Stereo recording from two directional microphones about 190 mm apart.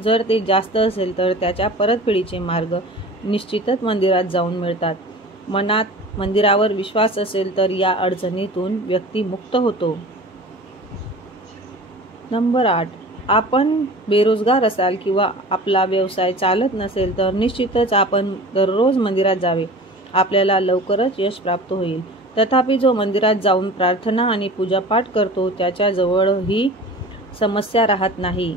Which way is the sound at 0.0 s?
30° left (ahead or behind).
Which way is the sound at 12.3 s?
30° left (ahead or behind).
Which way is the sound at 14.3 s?
30° left (ahead or behind).